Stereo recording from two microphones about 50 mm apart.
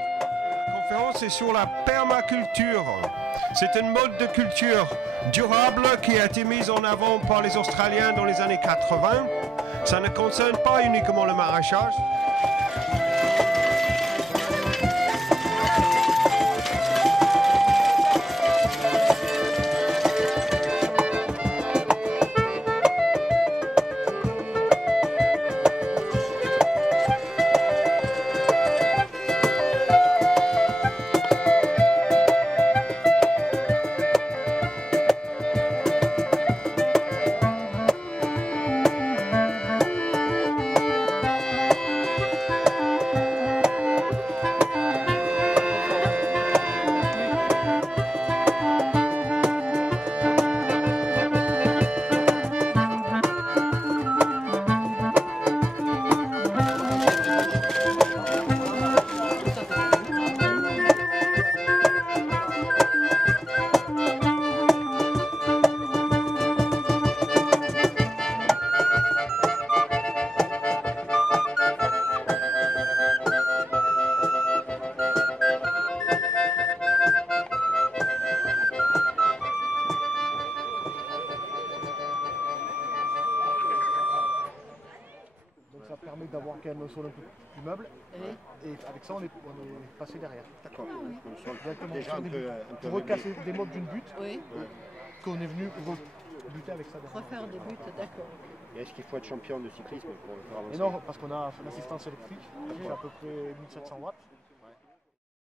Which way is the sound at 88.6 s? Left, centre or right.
Right.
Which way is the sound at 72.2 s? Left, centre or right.
Centre.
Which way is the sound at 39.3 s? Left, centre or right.
Centre.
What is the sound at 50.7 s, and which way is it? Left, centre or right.
Music, right.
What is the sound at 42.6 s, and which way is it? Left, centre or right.
Music, centre.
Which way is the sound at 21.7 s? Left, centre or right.
Centre.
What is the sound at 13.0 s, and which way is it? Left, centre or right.
Music, centre.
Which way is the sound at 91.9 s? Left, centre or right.
Centre.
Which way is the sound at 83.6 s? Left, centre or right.
Left.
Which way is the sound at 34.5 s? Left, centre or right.
Centre.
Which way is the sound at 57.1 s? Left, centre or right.
Centre.